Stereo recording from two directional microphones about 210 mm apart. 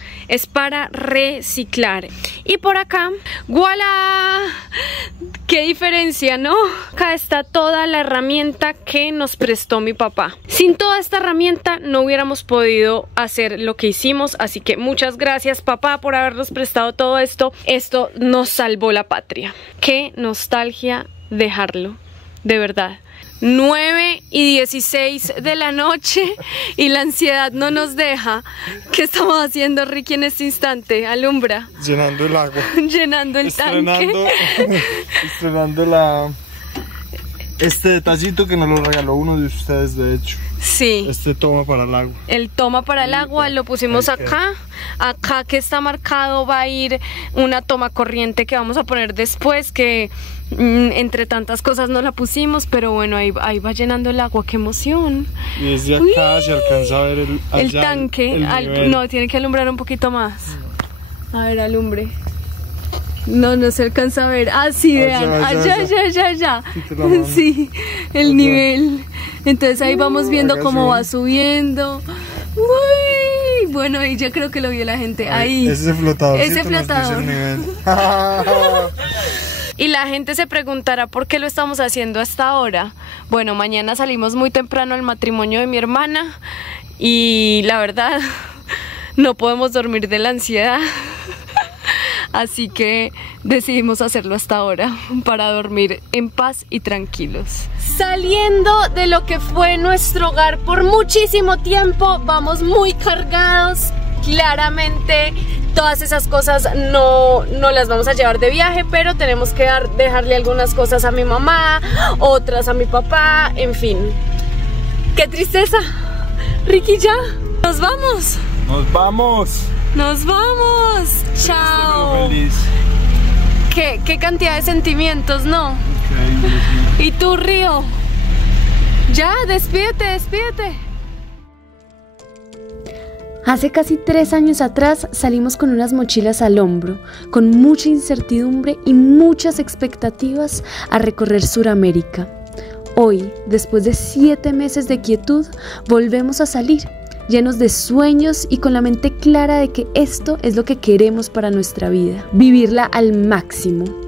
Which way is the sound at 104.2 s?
5° left (ahead or behind).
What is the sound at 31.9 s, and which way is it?
Speech, 45° right (ahead or behind).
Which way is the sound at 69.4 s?
15° left (ahead or behind).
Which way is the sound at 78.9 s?
55° left (ahead or behind).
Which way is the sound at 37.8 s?
35° right (ahead or behind).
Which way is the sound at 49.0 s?
Centre (ahead or behind).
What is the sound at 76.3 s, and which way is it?
A woman's voice, 15° left (ahead or behind).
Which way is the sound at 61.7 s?
20° left (ahead or behind).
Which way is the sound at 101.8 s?
20° left (ahead or behind).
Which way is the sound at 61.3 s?
35° left (ahead or behind).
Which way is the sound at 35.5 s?
20° right (ahead or behind).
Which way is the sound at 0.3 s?
5° right (ahead or behind).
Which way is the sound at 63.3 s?
15° left (ahead or behind).